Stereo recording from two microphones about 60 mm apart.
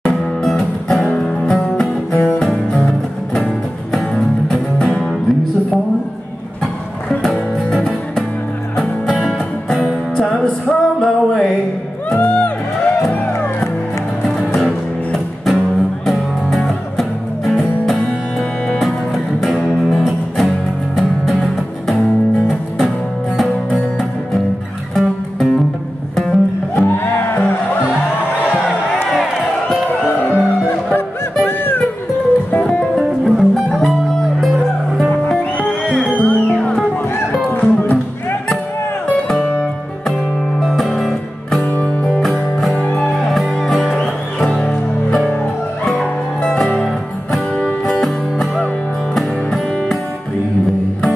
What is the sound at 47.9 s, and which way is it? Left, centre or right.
Music, centre.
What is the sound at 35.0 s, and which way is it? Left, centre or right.
Music, centre.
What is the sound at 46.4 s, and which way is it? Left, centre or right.
Music, centre.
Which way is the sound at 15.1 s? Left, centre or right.
Centre.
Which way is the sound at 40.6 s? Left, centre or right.
Centre.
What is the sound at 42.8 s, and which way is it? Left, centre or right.
Music, left.